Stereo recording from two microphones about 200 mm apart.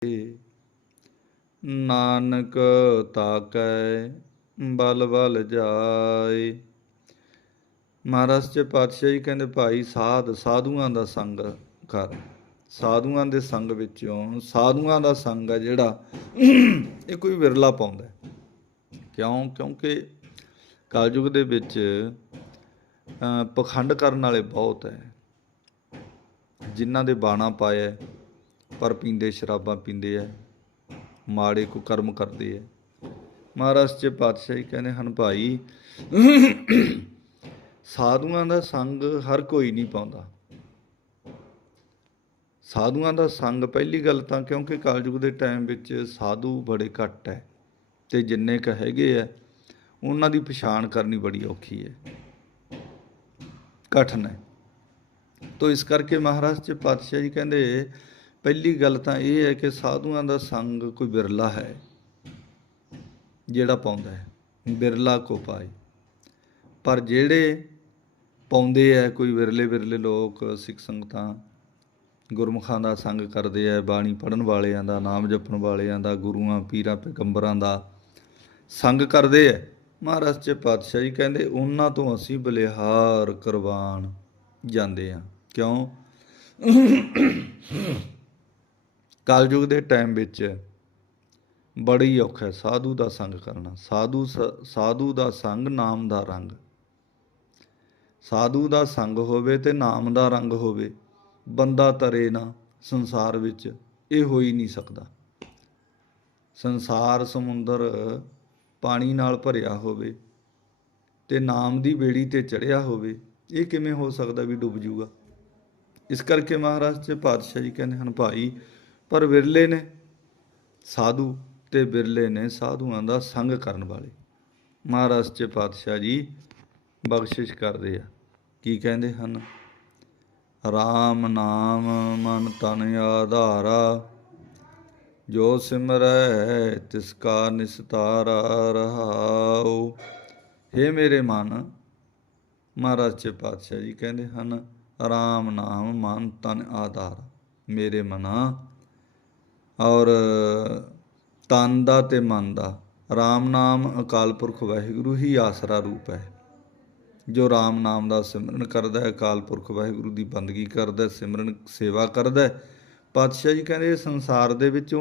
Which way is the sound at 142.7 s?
60° left (ahead or behind).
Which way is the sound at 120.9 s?
65° left (ahead or behind).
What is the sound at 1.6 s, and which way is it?
Speech, 55° left (ahead or behind).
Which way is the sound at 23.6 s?
65° left (ahead or behind).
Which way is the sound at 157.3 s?
60° left (ahead or behind).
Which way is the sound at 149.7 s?
60° left (ahead or behind).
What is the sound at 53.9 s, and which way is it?
Speech, 65° left (ahead or behind).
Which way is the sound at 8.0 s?
60° left (ahead or behind).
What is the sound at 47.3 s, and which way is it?
Speech, 65° left (ahead or behind).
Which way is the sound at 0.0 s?
60° left (ahead or behind).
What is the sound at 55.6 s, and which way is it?
Speech, 65° left (ahead or behind).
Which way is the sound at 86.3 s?
60° left (ahead or behind).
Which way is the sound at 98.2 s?
65° left (ahead or behind).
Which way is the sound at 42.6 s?
70° left (ahead or behind).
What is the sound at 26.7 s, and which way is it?
Speech, 65° left (ahead or behind).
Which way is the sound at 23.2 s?
60° left (ahead or behind).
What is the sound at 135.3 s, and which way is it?
Speech, 60° left (ahead or behind).